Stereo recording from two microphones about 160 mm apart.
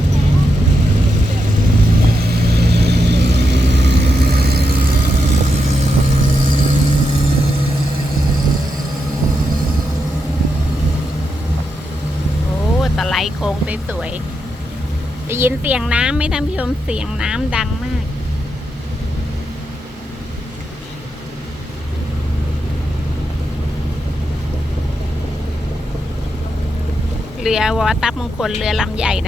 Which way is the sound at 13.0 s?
Centre (ahead or behind).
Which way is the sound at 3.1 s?
90° right.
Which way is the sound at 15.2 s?
15° right (ahead or behind).